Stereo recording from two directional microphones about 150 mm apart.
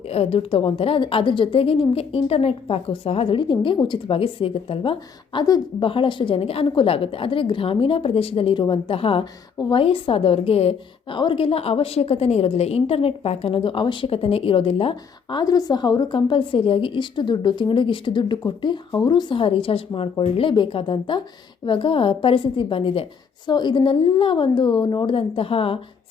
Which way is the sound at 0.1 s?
40° left (ahead or behind).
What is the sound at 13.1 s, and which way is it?
Speech, 40° left (ahead or behind).